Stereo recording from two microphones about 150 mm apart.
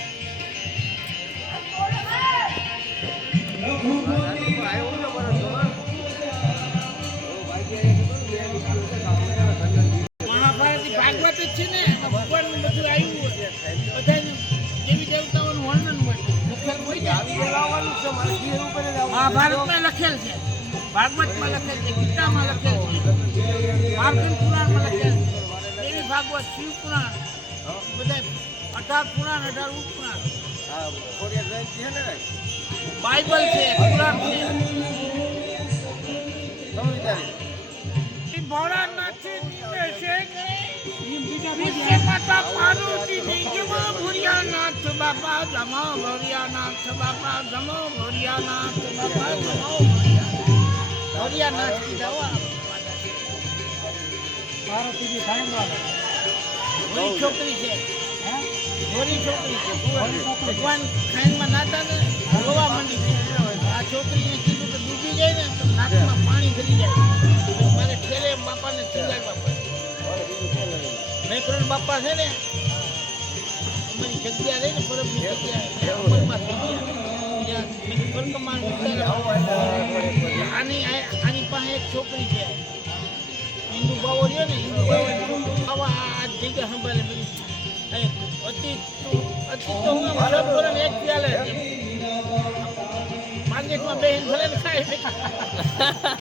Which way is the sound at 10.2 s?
50° left (ahead or behind).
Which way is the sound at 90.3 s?
10° right (ahead or behind).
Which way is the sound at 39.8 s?
15° right (ahead or behind).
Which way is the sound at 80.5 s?
5° right (ahead or behind).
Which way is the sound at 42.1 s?
10° right (ahead or behind).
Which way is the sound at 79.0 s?
20° left (ahead or behind).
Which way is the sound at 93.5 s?
10° right (ahead or behind).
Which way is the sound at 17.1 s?
20° left (ahead or behind).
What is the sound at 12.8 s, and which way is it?
Music, 60° left (ahead or behind).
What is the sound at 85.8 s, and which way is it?
Music, 10° right (ahead or behind).